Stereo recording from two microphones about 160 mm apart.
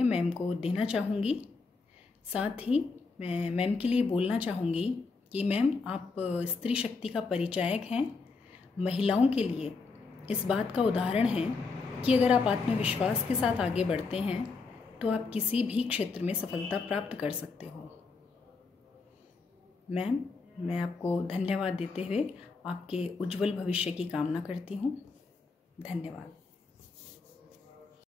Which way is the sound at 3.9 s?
5° right (ahead or behind).